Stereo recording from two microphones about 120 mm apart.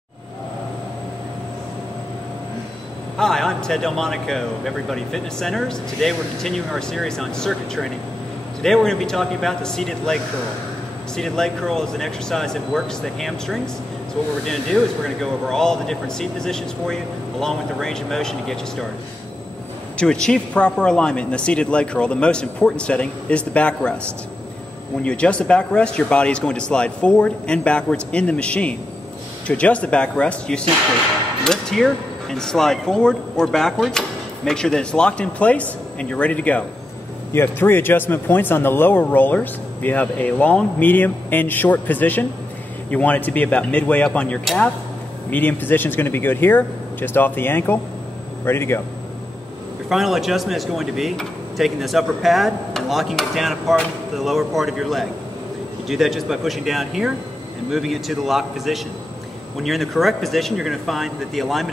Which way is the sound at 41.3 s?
15° left (ahead or behind).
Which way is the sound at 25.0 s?
10° left (ahead or behind).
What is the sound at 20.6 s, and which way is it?
Speech, 10° left (ahead or behind).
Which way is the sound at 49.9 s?
Centre (ahead or behind).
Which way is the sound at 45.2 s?
15° left (ahead or behind).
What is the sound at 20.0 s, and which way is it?
A man's voice, 5° left (ahead or behind).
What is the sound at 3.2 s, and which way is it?
A man's voice, 5° left (ahead or behind).